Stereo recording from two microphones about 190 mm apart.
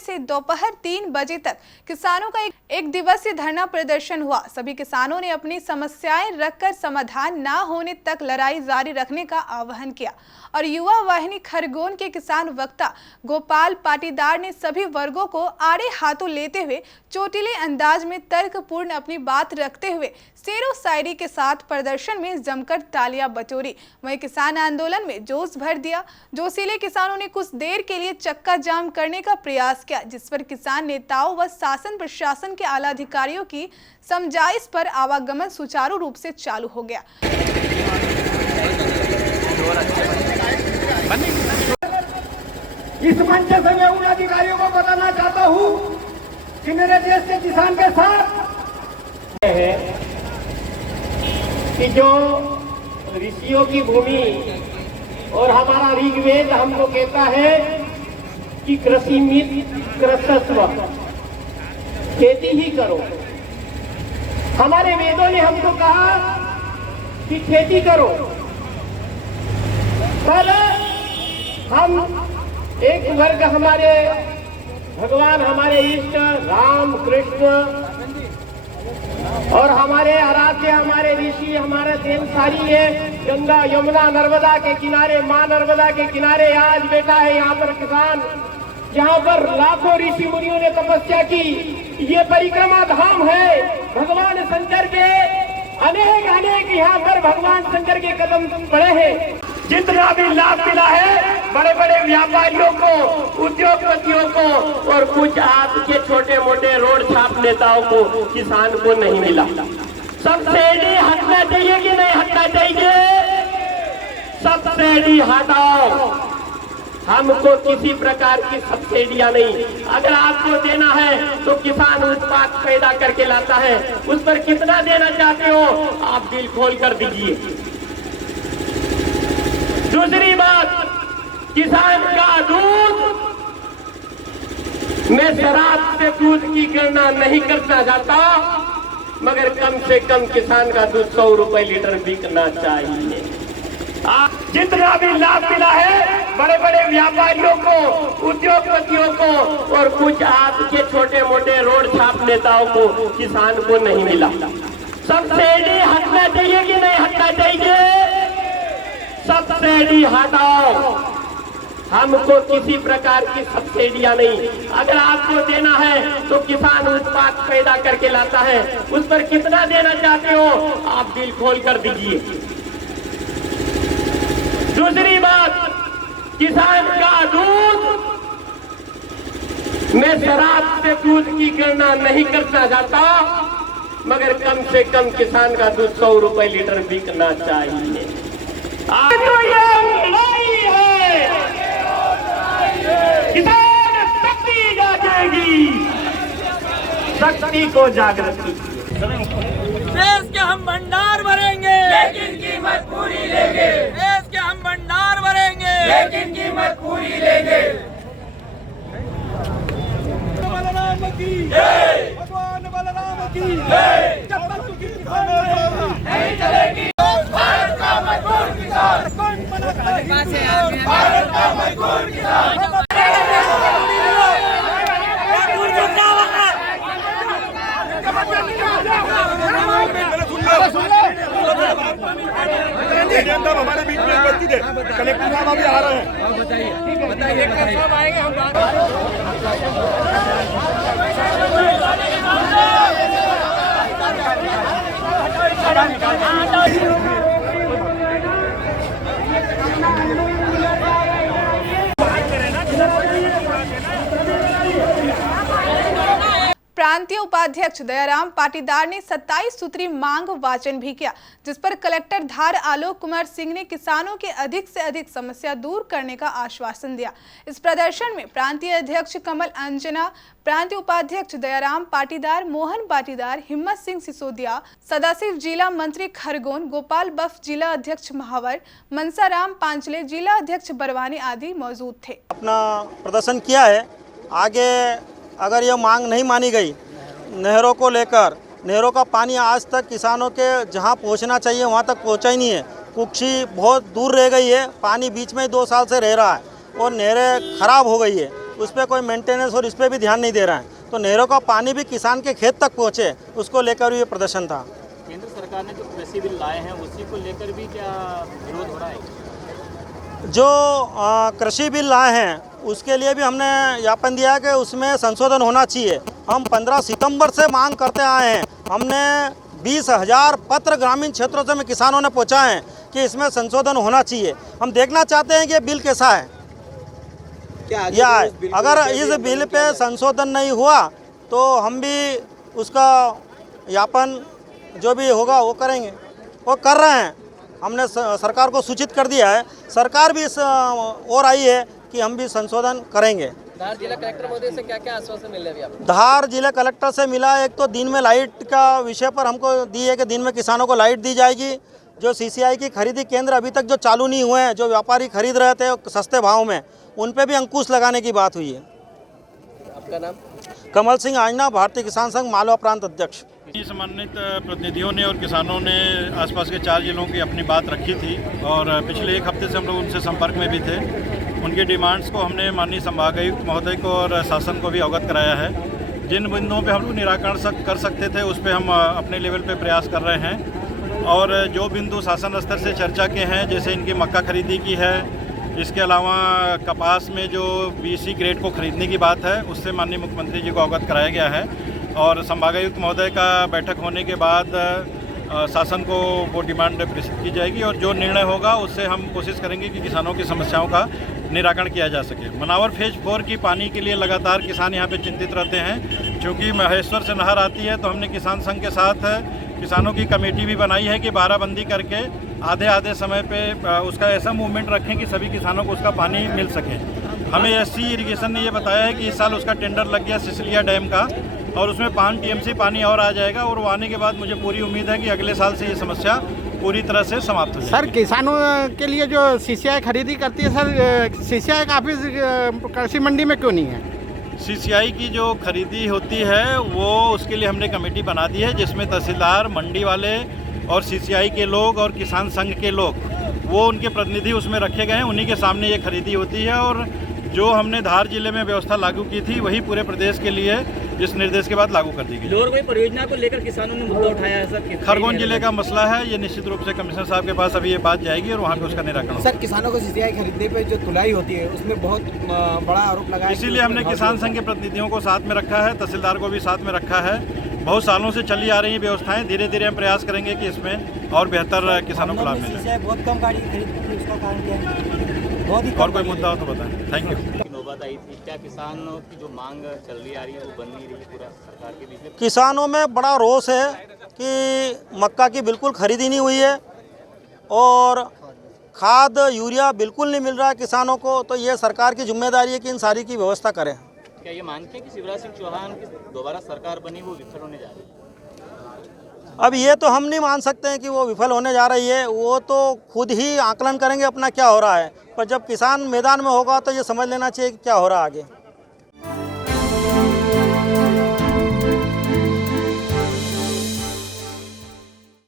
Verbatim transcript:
से दोपहर तीन बजे तक किसानों का एक, एक दिवसीय धरना प्रदर्शन हुआ। सभी किसानों ने अपनी समस्याएं रखकर समाधान न होने तक लड़ाई जारी रखने का आह्वान किया और युवा वाहिनी खरगोन के किसान वक्ता गोपाल पाटीदार ने सभी वर्गों को आड़े हाथों लेते हुए चोटीले अंदाज में तर्कपूर्ण अपनी बात रखते हुए शेरो शायरी के साथ प्रदर्शन में जमकर तालियां बटोरी। वहीं किसान आंदोलन में जोश भर दिया। जोशीले किसानों ने कुछ देर के लिए चक्का जाम करने का प्रयास किया, जिस पर किसान नेताओं व शासन प्रशासन के आला अधिकारियों की समझाइश पर आवागमन सुचारू रूप से चालू हो गया। इस मंच से मैं उन अधिकारियों को बताना चाहता हूं कि मेरे देश के किसान के साथ है कि जो ऋषियों की भूमि और हमारा ऋग्वेद हमको कहता है कि कृषि मित कृतस्व, खेती ही करो। हमारे वेदों ने हमको कहा कि खेती करो, पर हम एक वर्ग हमारे भगवान हमारे इष्ट राम कृष्ण और हमारे आराध्य हमारे ऋषि हमारे देवसारी है गंगा यमुना नर्मदा के किनारे, मां नर्मदा के किनारे आज बैठा है यहाँ पर किसान, जहाँ पर लाखों ऋषि मुनियों ने तपस्या की। ये परिक्रमा धाम है भगवान शंकर के, अनेक अनेक यहाँ पर भगवान शंकर के कदम पड़े हैं। जितना भी लाभ मिला है बड़े बड़े व्यापारियों को, उद्योगपतियों को और कुछ आपके छोटे मोटे रोड छाप नेताओं को, किसान को नहीं मिला। सब्सिडी हटना चाहिए कि नहीं हटना चाहिए? सब्सिडी हटाओ। हमको किसी प्रकार की सब्सिडियां नहीं, अगर आपको देना है तो किसान उत्पाद पैदा करके लाता है, उस पर कितना देना चाहते हो आप दिल खोल कर दीजिए। दूसरी बात, किसान का दूध, मैं शराब से दूध की गणना नहीं करना चाहता, मगर कम से कम किसान का दूध सौ रुपए लीटर बिकना चाहिए। आप जितना भी लाभ मिला है बड़े बड़े व्यापारियों को, उद्योगपतियों को और कुछ आपके छोटे मोटे रोड छाप नेताओं को, किसान को नहीं मिला। सब्सिडी हटना चाहिए कि नहीं हटना चाहिए? सब्सिडी हटाओ। हमको किसी प्रकार की सब्सिडियां नहीं, अगर आपको देना है तो किसान उत्पाद पैदा करके लाता है, उस पर कितना देना चाहते हो आप दिल खोल कर दीजिए। दूसरी बात, किसान का दूध, मैं शराब से दूध की गणना नहीं करना चाहता, मगर कम से कम किसान का दूध सौ रुपए लीटर बिकना चाहिए। आज तो ये लड़ाई है, किसान शक्ति जागेगी, शक्ति को जागृत कीजिए। देश के हम भंडार भरेंगे लेकिन कीमत पूरी लेंगे। देश के हम भंडार भरेंगे लेकिन कीमत पूरी लेंगे। बलराम की जय, भगवान बलराम की जय। जब तक किसान नहीं चलेगी भारत का मजबूर किसान, कौन बनाता है भारत का मजबूर किसान। हमारे बीच में उपस्थित है, कलेक्टर साहब अभी आ रहे हैं। बताइए बताइए कब आएंगे हम बात। प्रांतीय उपाध्यक्ष दयाराम पाटीदार ने सत्ताईस सूत्री मांग वाचन भी किया, जिस पर कलेक्टर धार आलोक कुमार सिंह ने किसानों के अधिक से अधिक समस्या दूर करने का आश्वासन दिया। इस प्रदर्शन में प्रांतीय अध्यक्ष कमल अंजना, प्रांतीय उपाध्यक्ष दयाराम पाटीदार, मोहन पाटीदार, हिम्मत सिंह सिसोदिया, सदाशिव जिला मंत्री खरगोन, गोपाल बफ जिला अध्यक्ष महावर, मनसाराम पांचले जिला अध्यक्ष बरवानी आदि मौजूद थे। अपना प्रदर्शन किया है। आगे अगर यह मांग नहीं मानी गई नहरों को लेकर, नहरों का पानी आज तक किसानों के जहां पहुंचना चाहिए वहां तक पहुंचा ही नहीं है। कुक्षी बहुत दूर रह गई है, पानी बीच में दो साल से रह रहा है और नहरें ख़राब हो गई है, उस पर कोई मेंटेनेंस और इस पर भी ध्यान नहीं दे रहा है। तो नहरों का पानी भी किसान के खेत तक पहुँचे, उसको लेकर ये प्रदर्शन था। केंद्र सरकार ने जो कृषि बिल लाए हैं उसी को लेकर भी क्या विरोध हो रहा है? जो कृषि बिल लाए हैं उसके लिए भी हमने ज्ञापन दिया कि उसमें संशोधन होना चाहिए। हम पंद्रह सितंबर से मांग करते आए हैं, हमने बीस हजार पत्र ग्रामीण क्षेत्रों से में किसानों ने पहुँचाए हैं कि इसमें संशोधन होना चाहिए। हम देखना चाहते हैं कि ये बिल कैसा है क्या या अगर इस बिल पे संशोधन नहीं हुआ तो हम भी उसका ज्ञापन जो भी होगा वो करेंगे, वो कर रहे हैं। हमने सरकार को सूचित कर दिया है, सरकार भी इस ओर आई है कि हम भी संशोधन करेंगे। धार जिला कलेक्टर महोदय से क्या क्या आश्वासन मिले अभी आपको? धार जिला कलेक्टर से मिला, एक तो दिन में लाइट का विषय पर हमको दी है कि दिन में किसानों को लाइट दी जाएगी। जो सीसीआई की खरीदी केंद्र अभी तक जो चालू नहीं हुए हैं, जो व्यापारी खरीद रहे थे सस्ते भाव में, उन पे भी अंकुश लगाने की बात हुई है। आपका नाम? कमल सिंह आजना, भारतीय किसान संघ मालवा प्रांत अध्यक्ष। सम्मानित प्रतिनिधियों ने और किसानों ने आसपास के चार जिलों की अपनी बात रखी थी और पिछले एक हफ्ते से हम लोग उनसे संपर्क में भी थे। उनकी डिमांड्स को हमने माननीय संभागायुक्त महोदय को और शासन को भी अवगत कराया है। जिन बिंदुओं पे हम लोग निराकरण कर सकते थे उस पर हम अपने लेवल पे प्रयास कर रहे हैं और जो बिंदु शासन स्तर से चर्चा के हैं, जैसे इनकी मक्का खरीदी की है, इसके अलावा कपास में जो बीसी ग्रेड को खरीदने की बात है उससे माननीय मुख्यमंत्री जी को अवगत कराया गया है और संभागायुक्त महोदय का बैठक होने के बाद शासन को वो डिमांड प्रेषित की जाएगी और जो निर्णय होगा उससे हम कोशिश करेंगे कि किसानों की समस्याओं का निराकरण किया जा सके। मनावर फेज फोर की पानी के लिए लगातार किसान यहाँ पे चिंतित रहते हैं, क्योंकि महेश्वर से नहर आती है। तो हमने किसान संघ के साथ किसानों की कमेटी भी बनाई है कि बाराबंदी करके आधे आधे समय पे उसका ऐसा मूवमेंट रखें कि सभी किसानों को उसका पानी मिल सके। हमें एससी इरिगेशन ने ये बताया है कि इस साल उसका टेंडर लग गया सिसलिया डैम का और उसमें पाँच टीएमसी पानी और आ जाएगा और वो आने के बाद मुझे पूरी उम्मीद है कि अगले साल से ये समस्या पूरी तरह से समाप्त हो जाएगी। सर, किसानों के लिए जो सीसीआई खरीदी करती है, सर सीसीआई का ऑफिस कृषि मंडी में क्यों नहीं है? सीसीआई की जो खरीदी होती है वो उसके लिए हमने कमेटी बना दी है, जिसमें तहसीलदार, मंडी वाले और सीसीआई के लोग और किसान संघ के लोग, वो उनके प्रतिनिधि उसमें रखे गए हैं। उन्हीं के सामने ये खरीदी होती है और जो हमने धार जिले में व्यवस्था लागू की थी वही पूरे प्रदेश के लिए इस निर्देश के बाद लागू कर दी गई। लोरगई परियोजना को लेकर किसानों ने मुद्दा उठाया है सर। खरगोन जिले का मसला है, ये निश्चित रूप से कमिश्नर साहब के पास अभी ये बात जाएगी और वहाँ पे उसका निराकरण। सर, किसानों को सीसीआई खरीदने पे जो तुलाई होती है उसमें बहुत बड़ा आरोप लगाया, इसीलिए हमने किसान संघ के प्रतिनिधियों को साथ में रखा है, तहसीलदार को भी साथ में रखा है। बहुत सालों से चली आ रही व्यवस्थाएं, धीरे धीरे हम प्रयास करेंगे कि इसमें और बेहतर किसानों को लाभ मिले। बहुत कम गाड़ी खरीदती है, उसका कारण क्या है? और कोई मुद्दा हो तो बताएं। Thank you. नौबत आई थी, क्या किसानों की जो मांग चल रही आ रही है वो बन नहीं रही पूरा सरकार के बीच में? किसानों में बड़ा रोष है कि मक्का की बिल्कुल खरीदी नहीं हुई है और खाद यूरिया बिल्कुल नहीं मिल रहा है किसानों को। तो ये सरकार की जिम्मेदारी है कि इन सारी की व्यवस्था करें। क्या ये मानते हैं कि शिवराज सिंह चौहान की दोबारा सरकार बनी वो विफल होने जा रही है? अब ये तो हम नहीं मान सकते हैं कि वो विफल होने जा रही है, वो तो खुद ही आकलन करेंगे अपना क्या हो रहा है। पर जब किसान मैदान में होगा तो ये समझ लेना चाहिए कि क्या हो रहा है आगे।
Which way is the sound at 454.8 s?
Centre (ahead or behind).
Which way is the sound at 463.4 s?
5° left (ahead or behind).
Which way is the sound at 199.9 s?
Centre (ahead or behind).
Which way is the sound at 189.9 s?
35° left (ahead or behind).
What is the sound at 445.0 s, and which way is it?
Speech, centre (ahead or behind).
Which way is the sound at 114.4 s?
30° right (ahead or behind).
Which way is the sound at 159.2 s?
30° right (ahead or behind).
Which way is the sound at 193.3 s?
60° left (ahead or behind).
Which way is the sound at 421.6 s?
5° left (ahead or behind).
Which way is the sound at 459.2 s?
45° right (ahead or behind).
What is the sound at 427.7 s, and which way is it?
Speech, 10° right (ahead or behind).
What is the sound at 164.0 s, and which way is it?
A man's voice, 30° right (ahead or behind).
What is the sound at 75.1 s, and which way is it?
A man's voice, 45° right (ahead or behind).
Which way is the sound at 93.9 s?
45° right (ahead or behind).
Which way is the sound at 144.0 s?
35° right (ahead or behind).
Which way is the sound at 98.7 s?
45° right (ahead or behind).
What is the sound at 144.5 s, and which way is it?
A man's voice, 20° right (ahead or behind).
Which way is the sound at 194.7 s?
25° left (ahead or behind).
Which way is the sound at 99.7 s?
20° right (ahead or behind).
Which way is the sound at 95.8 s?
45° right (ahead or behind).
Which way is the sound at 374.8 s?
Centre (ahead or behind).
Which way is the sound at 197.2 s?
Centre (ahead or behind).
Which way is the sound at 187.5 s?
30° right (ahead or behind).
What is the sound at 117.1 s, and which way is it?
Speech, 30° right (ahead or behind).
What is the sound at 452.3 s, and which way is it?
Speech, 60° right (ahead or behind).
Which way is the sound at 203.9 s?
Centre (ahead or behind).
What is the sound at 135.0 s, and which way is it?
Speech, 30° right (ahead or behind).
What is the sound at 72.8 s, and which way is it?
A man's voice, 50° right (ahead or behind).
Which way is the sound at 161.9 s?
30° right (ahead or behind).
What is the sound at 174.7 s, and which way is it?
A man's voice, 30° right (ahead or behind).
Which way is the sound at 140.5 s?
30° right (ahead or behind).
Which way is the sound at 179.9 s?
30° right (ahead or behind).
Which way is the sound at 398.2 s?
Centre (ahead or behind).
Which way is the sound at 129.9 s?
30° right (ahead or behind).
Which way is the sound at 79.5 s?
50° right (ahead or behind).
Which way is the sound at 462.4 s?
50° right (ahead or behind).